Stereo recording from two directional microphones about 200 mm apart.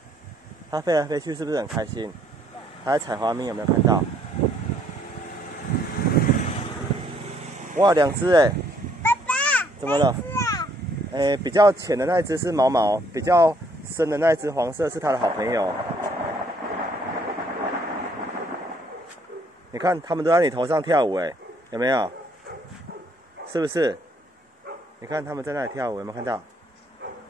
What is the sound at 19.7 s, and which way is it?
A man's voice, 15° right (ahead or behind).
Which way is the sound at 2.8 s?
20° right (ahead or behind).